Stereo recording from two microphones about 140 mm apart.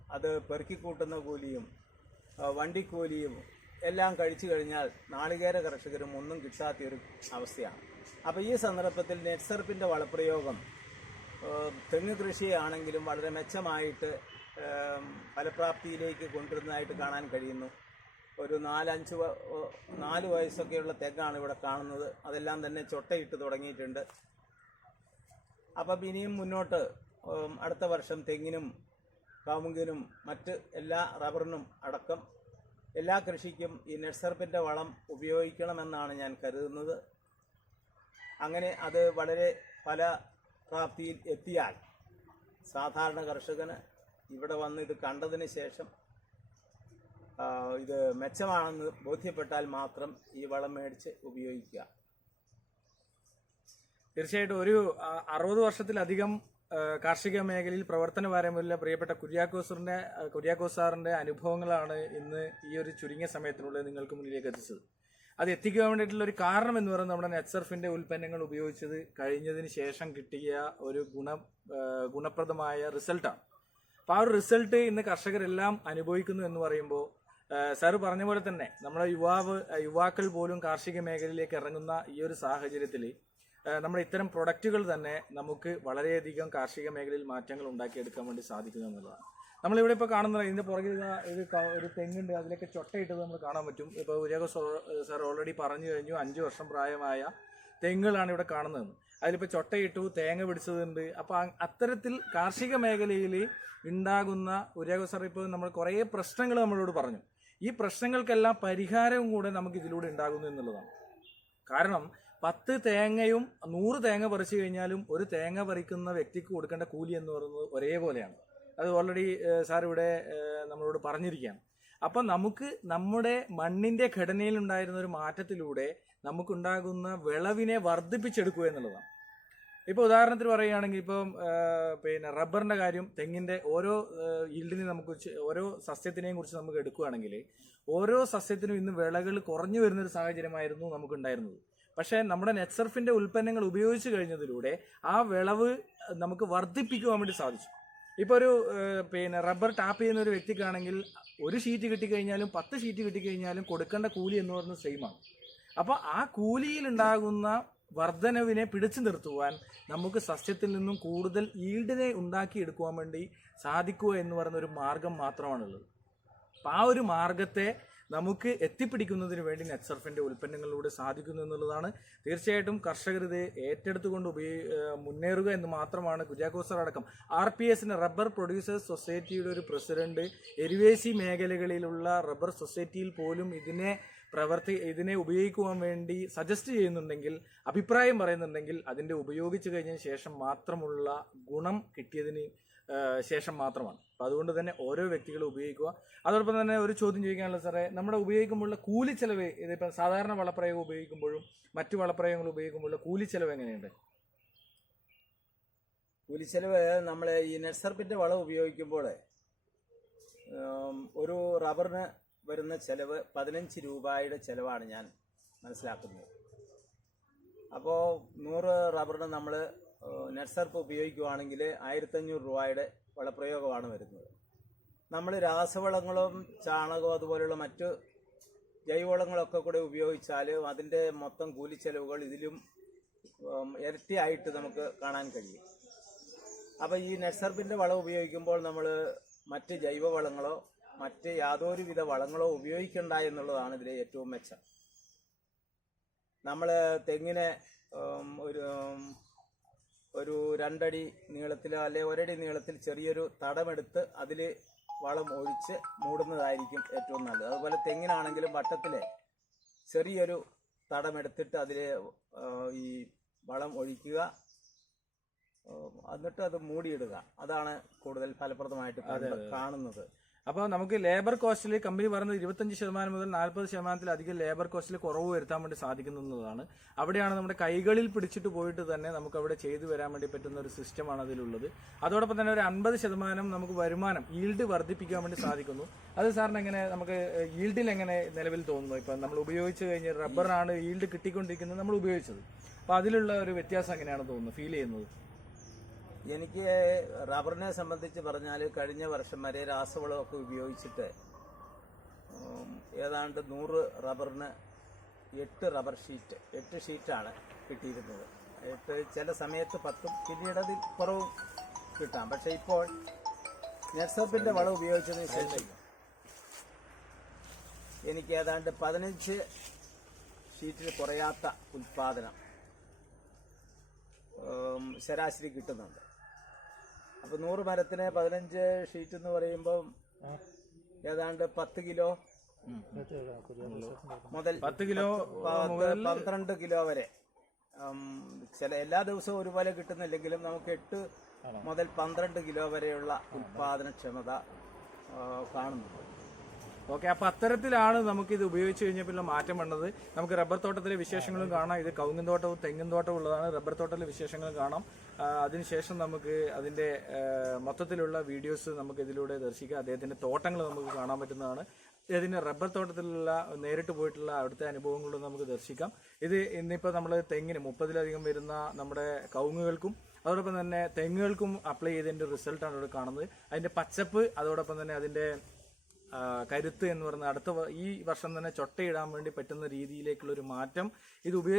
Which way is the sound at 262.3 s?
25° left (ahead or behind).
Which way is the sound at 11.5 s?
25° left (ahead or behind).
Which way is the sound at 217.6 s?
25° left (ahead or behind).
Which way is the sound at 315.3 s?
30° right (ahead or behind).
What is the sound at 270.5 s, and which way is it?
A man's voice, centre (ahead or behind).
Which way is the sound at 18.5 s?
25° left (ahead or behind).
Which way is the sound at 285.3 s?
20° left (ahead or behind).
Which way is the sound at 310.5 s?
15° left (ahead or behind).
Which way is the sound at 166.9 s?
Centre (ahead or behind).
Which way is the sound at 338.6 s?
25° left (ahead or behind).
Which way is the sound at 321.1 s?
20° left (ahead or behind).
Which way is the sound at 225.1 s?
20° left (ahead or behind).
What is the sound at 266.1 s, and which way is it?
A man's voice, 20° left (ahead or behind).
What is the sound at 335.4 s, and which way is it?
Speech, 20° left (ahead or behind).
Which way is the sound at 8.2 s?
25° left (ahead or behind).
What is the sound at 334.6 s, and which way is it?
Speech, centre (ahead or behind).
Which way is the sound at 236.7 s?
20° left (ahead or behind).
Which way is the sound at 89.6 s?
Centre (ahead or behind).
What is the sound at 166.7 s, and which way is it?
Speech, centre (ahead or behind).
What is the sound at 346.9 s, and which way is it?
Speech, 5° left (ahead or behind).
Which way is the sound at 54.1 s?
Centre (ahead or behind).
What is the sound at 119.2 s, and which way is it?
Speech, centre (ahead or behind).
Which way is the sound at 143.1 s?
Centre (ahead or behind).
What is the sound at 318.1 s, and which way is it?
Speech, 25° left (ahead or behind).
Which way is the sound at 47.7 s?
20° left (ahead or behind).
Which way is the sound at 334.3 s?
25° left (ahead or behind).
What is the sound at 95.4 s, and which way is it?
Speech, centre (ahead or behind).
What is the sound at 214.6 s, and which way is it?
A man's voice, 20° left (ahead or behind).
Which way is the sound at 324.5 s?
20° left (ahead or behind).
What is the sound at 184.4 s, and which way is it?
Speech, centre (ahead or behind).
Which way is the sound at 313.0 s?
25° right (ahead or behind).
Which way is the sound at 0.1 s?
20° left (ahead or behind).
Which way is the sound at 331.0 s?
25° left (ahead or behind).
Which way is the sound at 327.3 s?
25° left (ahead or behind).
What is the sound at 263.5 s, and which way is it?
A man's voice, 20° left (ahead or behind).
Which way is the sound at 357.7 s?
Centre (ahead or behind).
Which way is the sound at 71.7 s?
5° left (ahead or behind).